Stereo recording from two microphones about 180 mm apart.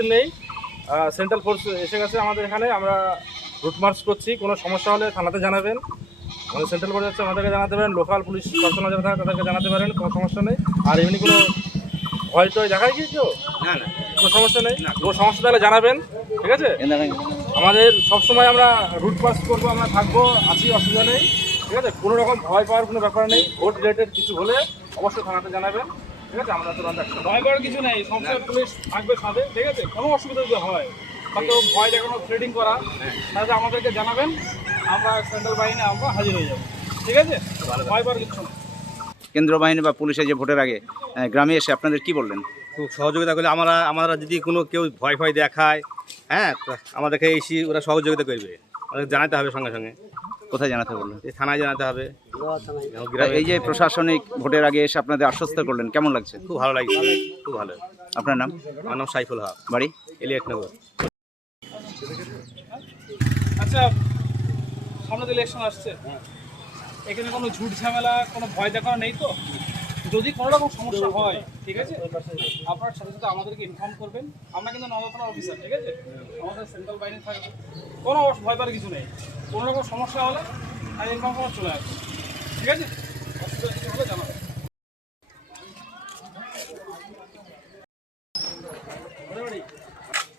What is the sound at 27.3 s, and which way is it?
Speech, 45° left (ahead or behind).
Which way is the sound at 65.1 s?
5° right (ahead or behind).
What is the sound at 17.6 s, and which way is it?
Speech, 10° right (ahead or behind).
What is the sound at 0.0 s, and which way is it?
Speech, 10° right (ahead or behind).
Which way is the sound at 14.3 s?
15° right (ahead or behind).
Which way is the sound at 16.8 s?
10° left (ahead or behind).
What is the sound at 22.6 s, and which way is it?
A man's voice, 15° right (ahead or behind).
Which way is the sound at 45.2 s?
5° left (ahead or behind).